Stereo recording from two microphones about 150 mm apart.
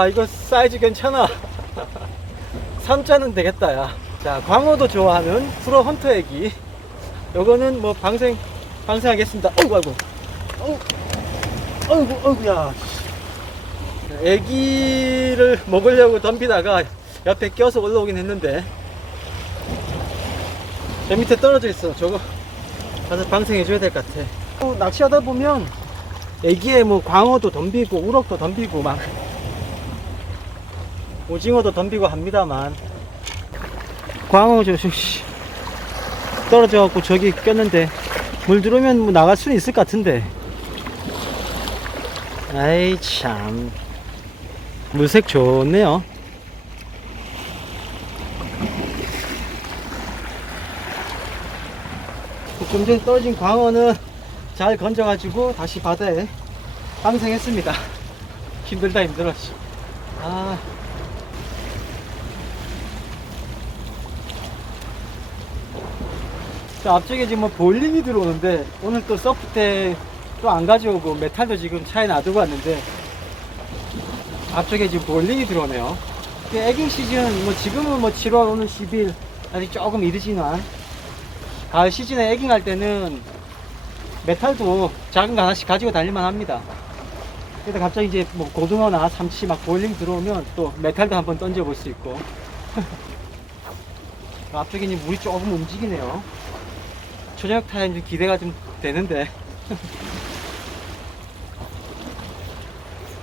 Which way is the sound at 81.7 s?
5° left (ahead or behind).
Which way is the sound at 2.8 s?
10° right (ahead or behind).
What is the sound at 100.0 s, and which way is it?
Boat, centre (ahead or behind).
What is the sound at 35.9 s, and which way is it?
Boat, 25° left (ahead or behind).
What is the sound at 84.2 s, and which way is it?
Speech, centre (ahead or behind).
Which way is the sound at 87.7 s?
5° left (ahead or behind).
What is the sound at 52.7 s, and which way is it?
Speech, centre (ahead or behind).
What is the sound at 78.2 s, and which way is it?
Speech, 10° left (ahead or behind).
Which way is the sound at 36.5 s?
5° right (ahead or behind).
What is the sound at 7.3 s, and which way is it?
Speech, 10° right (ahead or behind).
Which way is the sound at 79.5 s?
5° left (ahead or behind).